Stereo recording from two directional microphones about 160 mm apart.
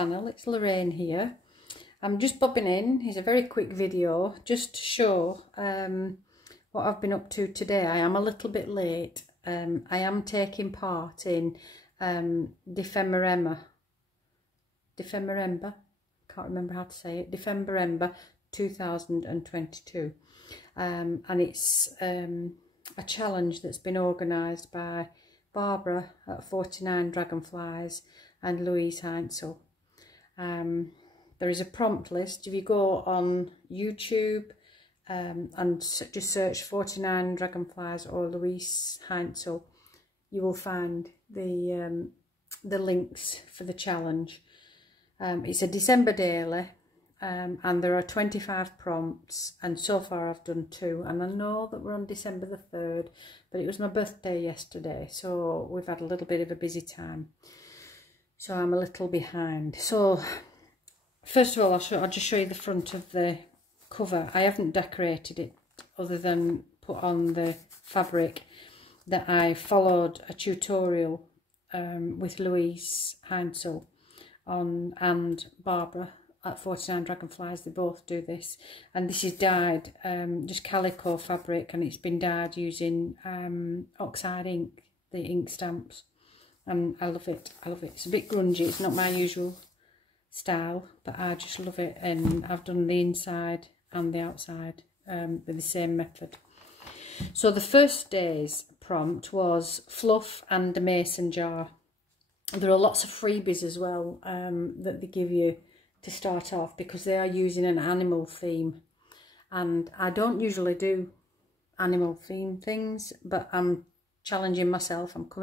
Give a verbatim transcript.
It's Lorraine here. I'm just popping in. It's a very quick video just to show um, what I've been up to today. I am a little bit late. Um, I am taking part in um, Defemberember. Defemberember? Can't remember how to say it. Defemberember two thousand twenty-two. Um, and it's um, a challenge that's been organised by Barbara at forty-nine Dragonflies and Louise Heinzel. Um, there is a prompt list. If you go on YouTube um, and just search forty-nine Dragonflies or Louise Heinzel, you will find the um, the links for the challenge. Um, it's a December daily, um, and there are twenty-five prompts, and so far I've done two. And I know that we're on December the third, but it was my birthday yesterday, so we've had a little bit of a busy time. So I'm a little behind. So first of all, I'll, show, I'll just show you the front of the cover. I haven't decorated it other than put on the fabric that I followed a tutorial um, with Louise Heinzel on and Barbara at forty-nine Dragonflies. They both do this, and this is dyed um, just calico fabric, and it's been dyed using um, oxide ink, the ink stamps. And I love it, I love it. It's a bit grungy, it's not my usual style, but I just love it. And I've done the inside and the outside um, with the same method. So the first day's prompt was fluff and a mason jar. There are lots of freebies as well um, that they give you to start off, because they are using an animal theme. And I don't usually do animal theme things, but I'm challenging myself. I'm coming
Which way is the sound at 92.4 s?
35° left (ahead or behind).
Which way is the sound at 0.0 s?
35° left (ahead or behind).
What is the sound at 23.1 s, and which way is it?
Speech, 30° left (ahead or behind).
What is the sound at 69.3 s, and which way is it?
Speech, 30° left (ahead or behind).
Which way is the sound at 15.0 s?
25° left (ahead or behind).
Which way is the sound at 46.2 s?
20° left (ahead or behind).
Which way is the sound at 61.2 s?
40° left (ahead or behind).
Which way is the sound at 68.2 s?
30° left (ahead or behind).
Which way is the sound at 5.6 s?
25° left (ahead or behind).